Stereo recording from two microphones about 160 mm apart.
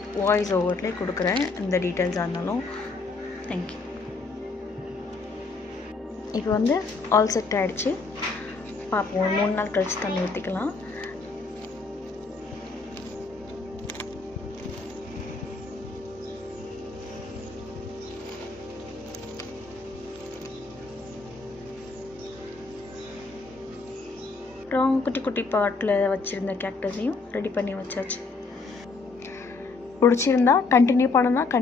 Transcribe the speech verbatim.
Voice ஓவர்லேயே கொடுக்குறேன் இந்த டீட்டெயில்ஸாக இருந்தாலும். தேங்க்யூ. இப்போ வந்து ஆல் செட் ஆகிடுச்சு. பார்ப்போம், மூணு நாள் கழிச்சு தண்ணி ஊற்றிக்கலாம். அப்புறம் குட்டி குட்டி பாட்டில் வச்சுருந்த கேக்டஸையும் ரெடி பண்ணி வச்சாச்சு. பிடிச்சிருந்தா கண்டினியூ பண்ணுன்னா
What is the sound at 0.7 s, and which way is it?
A woman's voice, 20° left (ahead or behind).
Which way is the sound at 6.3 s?
20° left (ahead or behind).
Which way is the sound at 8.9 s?
15° left (ahead or behind).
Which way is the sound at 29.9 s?
15° left (ahead or behind).